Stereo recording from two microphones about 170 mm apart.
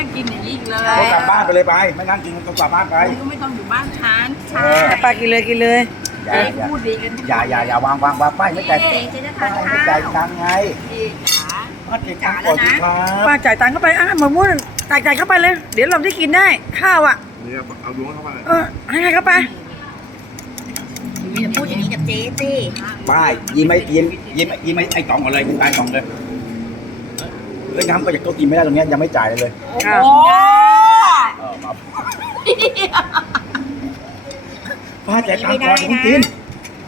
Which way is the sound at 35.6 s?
Centre (ahead or behind).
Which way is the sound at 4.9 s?
5° right (ahead or behind).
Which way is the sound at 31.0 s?
25° right (ahead or behind).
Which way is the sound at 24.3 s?
60° left (ahead or behind).